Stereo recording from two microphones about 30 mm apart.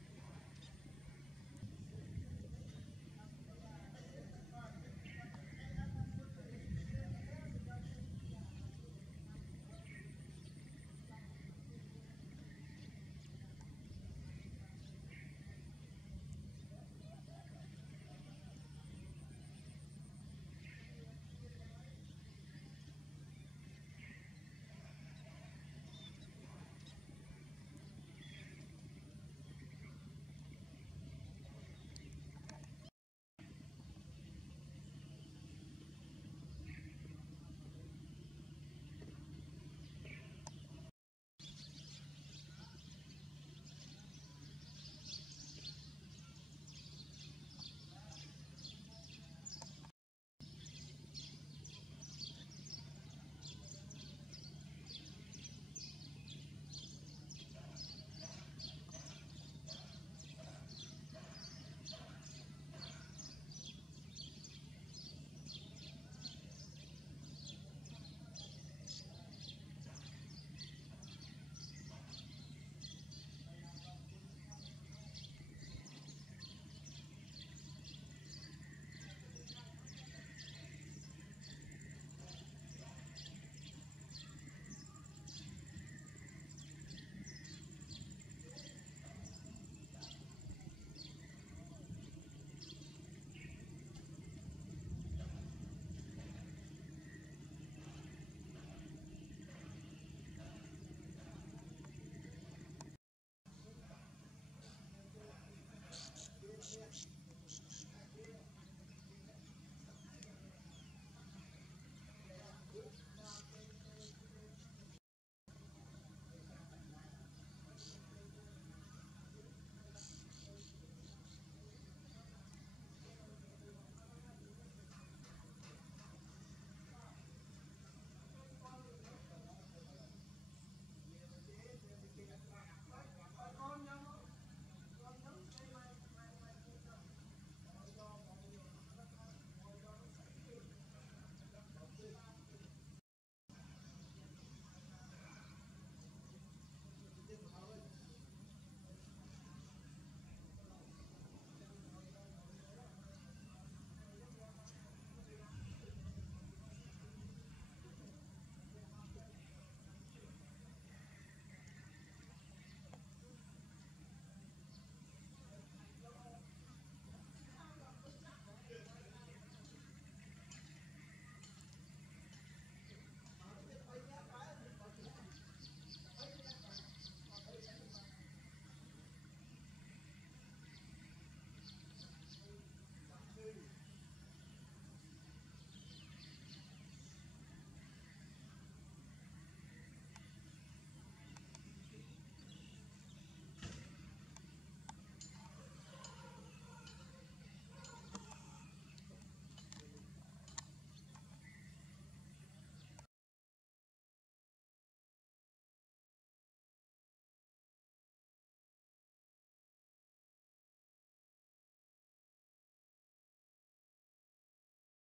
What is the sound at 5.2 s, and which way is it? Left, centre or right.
Music, centre.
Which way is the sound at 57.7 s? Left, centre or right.
Right.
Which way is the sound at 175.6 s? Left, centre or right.
Left.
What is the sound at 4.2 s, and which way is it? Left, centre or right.
Vehicle, centre.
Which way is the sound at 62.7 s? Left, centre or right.
Right.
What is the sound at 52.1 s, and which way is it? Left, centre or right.
Bird, right.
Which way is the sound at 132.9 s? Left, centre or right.
Centre.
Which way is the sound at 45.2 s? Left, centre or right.
Centre.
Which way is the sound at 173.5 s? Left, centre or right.
Centre.